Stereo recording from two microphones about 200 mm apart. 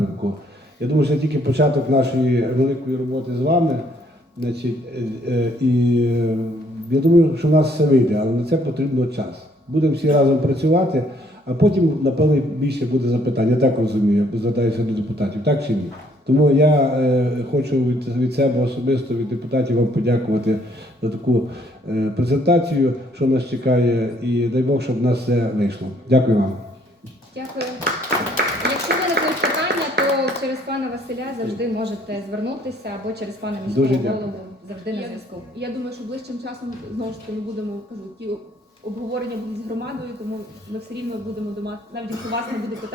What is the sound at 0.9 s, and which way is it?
Speech, 55° right (ahead or behind).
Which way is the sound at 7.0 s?
55° right (ahead or behind).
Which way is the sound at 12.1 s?
55° right (ahead or behind).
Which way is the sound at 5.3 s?
55° right (ahead or behind).